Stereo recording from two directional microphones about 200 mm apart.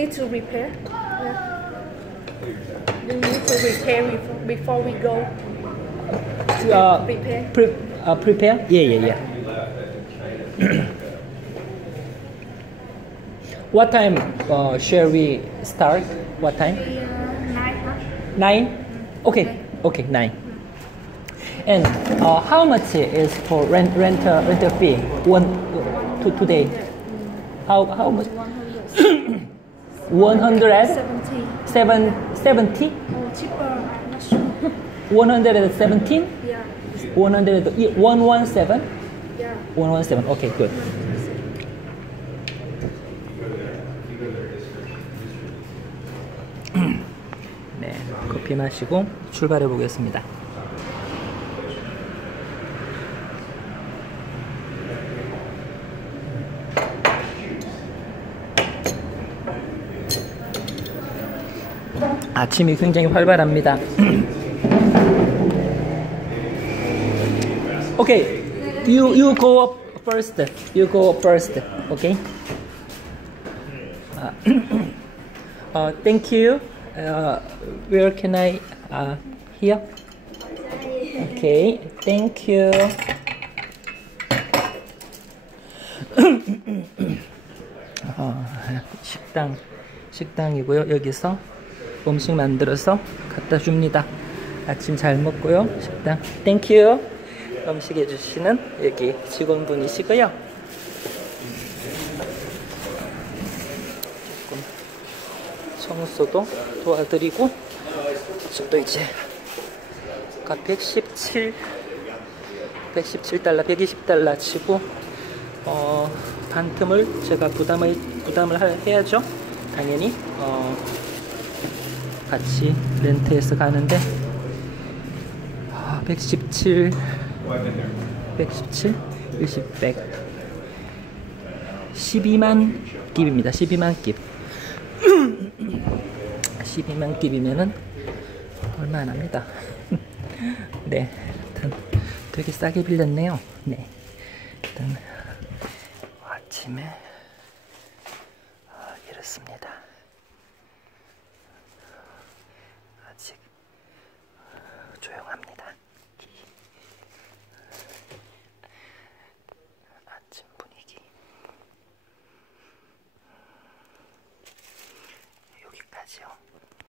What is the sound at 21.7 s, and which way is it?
Speech, 15° right (ahead or behind).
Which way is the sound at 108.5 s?
25° right (ahead or behind).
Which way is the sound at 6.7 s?
25° right (ahead or behind).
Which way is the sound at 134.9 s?
40° right (ahead or behind).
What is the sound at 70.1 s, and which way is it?
Speech, 25° right (ahead or behind).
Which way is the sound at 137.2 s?
15° right (ahead or behind).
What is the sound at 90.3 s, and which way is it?
Speech, 5° left (ahead or behind).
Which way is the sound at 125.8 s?
20° right (ahead or behind).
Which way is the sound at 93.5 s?
25° right (ahead or behind).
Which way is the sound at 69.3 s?
35° right (ahead or behind).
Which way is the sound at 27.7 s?
20° right (ahead or behind).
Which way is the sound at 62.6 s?
10° left (ahead or behind).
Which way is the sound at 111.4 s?
10° right (ahead or behind).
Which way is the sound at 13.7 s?
25° right (ahead or behind).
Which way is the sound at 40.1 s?
25° right (ahead or behind).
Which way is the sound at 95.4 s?
10° right (ahead or behind).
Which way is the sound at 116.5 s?
30° right (ahead or behind).